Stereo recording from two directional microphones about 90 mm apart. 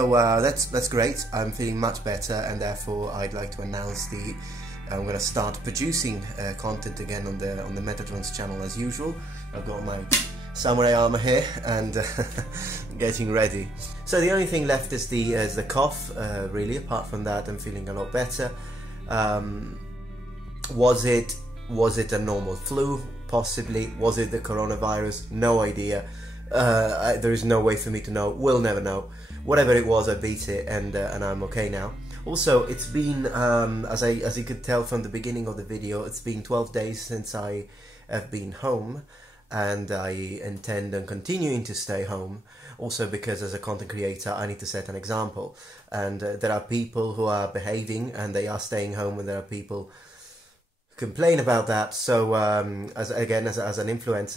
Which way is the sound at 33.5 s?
45° right (ahead or behind).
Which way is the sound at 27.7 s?
40° right (ahead or behind).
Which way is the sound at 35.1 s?
40° right (ahead or behind).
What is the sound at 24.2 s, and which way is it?
Speech, 45° right (ahead or behind).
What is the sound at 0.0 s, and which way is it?
Speech, 40° right (ahead or behind).